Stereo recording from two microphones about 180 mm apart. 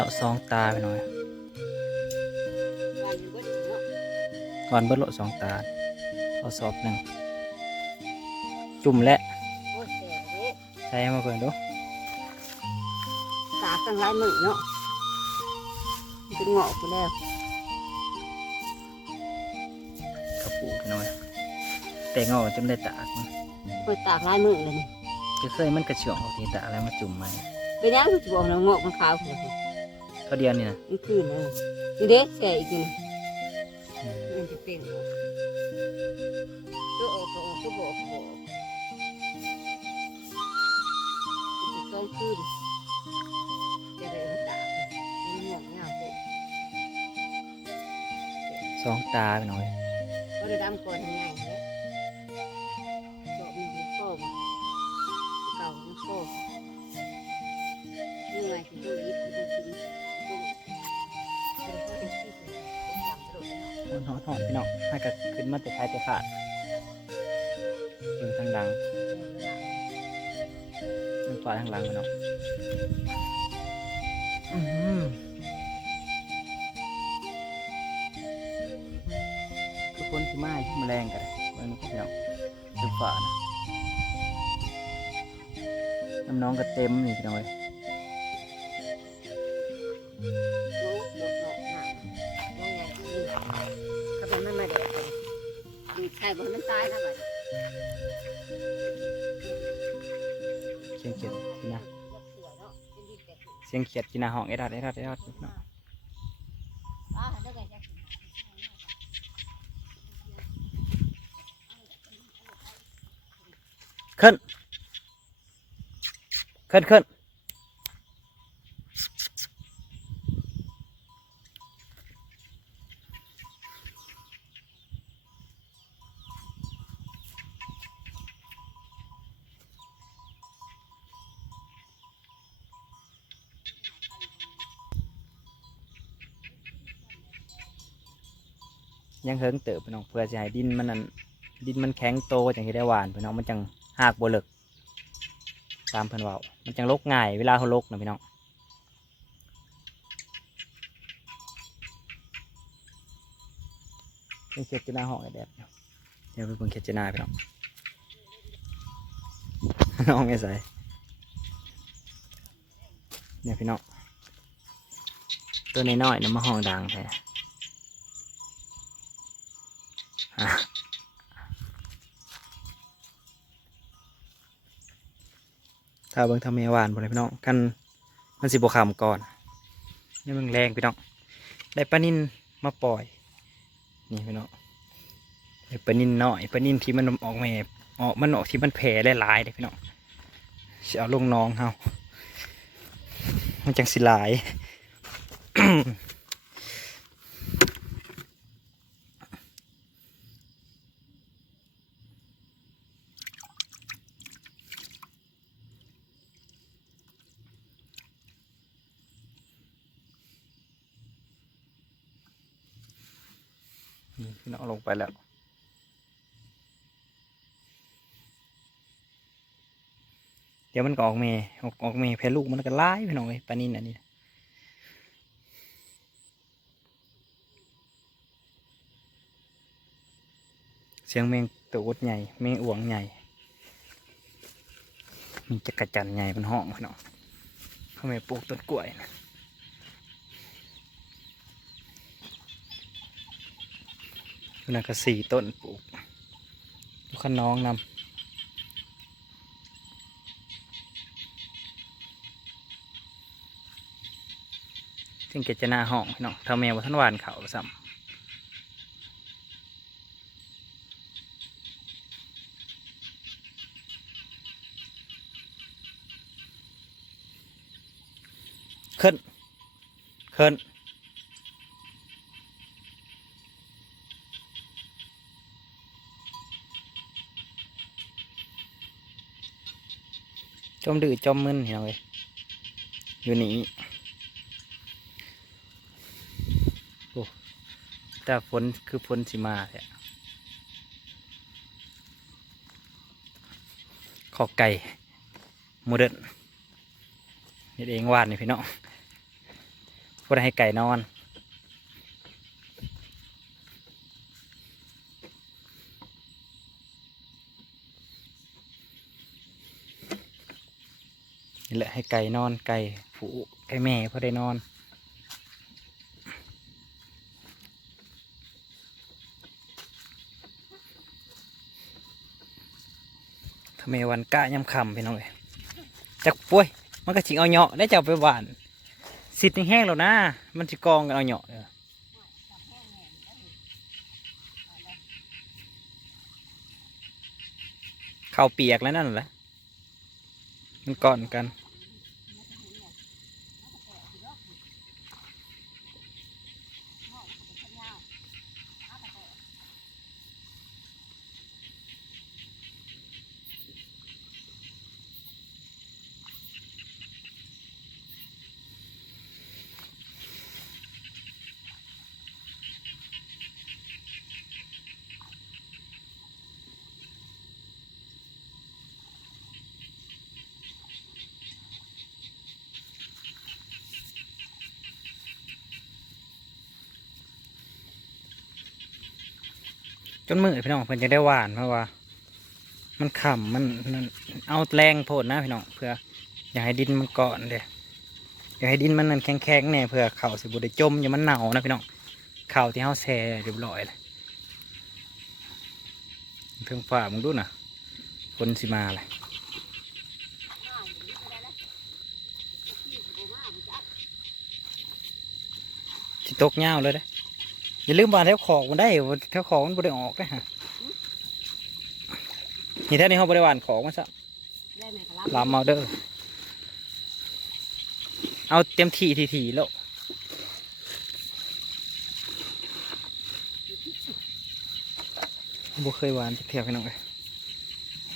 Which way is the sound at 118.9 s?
10° right (ahead or behind).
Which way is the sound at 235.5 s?
20° left (ahead or behind).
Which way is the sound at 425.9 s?
5° left (ahead or behind).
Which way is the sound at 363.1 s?
50° left (ahead or behind).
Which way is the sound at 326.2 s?
5° right (ahead or behind).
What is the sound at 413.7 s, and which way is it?
Cricket, 40° right (ahead or behind).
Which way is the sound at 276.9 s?
60° left (ahead or behind).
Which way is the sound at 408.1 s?
20° right (ahead or behind).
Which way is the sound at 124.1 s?
15° left (ahead or behind).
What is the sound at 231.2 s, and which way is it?
A man's voice, 10° left (ahead or behind).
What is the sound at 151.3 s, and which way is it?
Music, 5° left (ahead or behind).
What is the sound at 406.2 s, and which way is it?
Cricket, centre (ahead or behind).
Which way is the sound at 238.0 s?
5° left (ahead or behind).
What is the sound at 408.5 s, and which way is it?
Speech, 30° right (ahead or behind).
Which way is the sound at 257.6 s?
5° right (ahead or behind).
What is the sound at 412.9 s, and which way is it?
Speech, 20° right (ahead or behind).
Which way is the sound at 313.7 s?
10° left (ahead or behind).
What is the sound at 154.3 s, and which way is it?
Cricket, 10° right (ahead or behind).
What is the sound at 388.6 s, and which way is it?
Speech, 15° left (ahead or behind).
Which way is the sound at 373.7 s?
55° left (ahead or behind).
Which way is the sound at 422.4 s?
Centre (ahead or behind).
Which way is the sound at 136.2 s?
55° right (ahead or behind).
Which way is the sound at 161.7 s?
55° right (ahead or behind).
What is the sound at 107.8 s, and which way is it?
Music, 50° left (ahead or behind).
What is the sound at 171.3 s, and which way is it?
Dog, 5° left (ahead or behind).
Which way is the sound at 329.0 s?
15° left (ahead or behind).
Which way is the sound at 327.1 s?
10° right (ahead or behind).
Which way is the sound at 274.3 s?
45° left (ahead or behind).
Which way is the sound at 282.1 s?
50° left (ahead or behind).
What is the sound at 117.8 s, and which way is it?
Music, 60° right (ahead or behind).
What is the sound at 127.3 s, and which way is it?
Chicken, 15° left (ahead or behind).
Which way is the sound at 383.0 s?
10° left (ahead or behind).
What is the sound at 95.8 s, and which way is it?
Music, 35° right (ahead or behind).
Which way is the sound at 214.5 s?
Centre (ahead or behind).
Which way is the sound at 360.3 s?
15° left (ahead or behind).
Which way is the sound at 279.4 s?
45° left (ahead or behind).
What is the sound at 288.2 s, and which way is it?
Speech, 5° right (ahead or behind).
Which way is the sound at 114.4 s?
45° right (ahead or behind).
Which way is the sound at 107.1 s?
20° right (ahead or behind).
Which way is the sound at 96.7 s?
50° right (ahead or behind).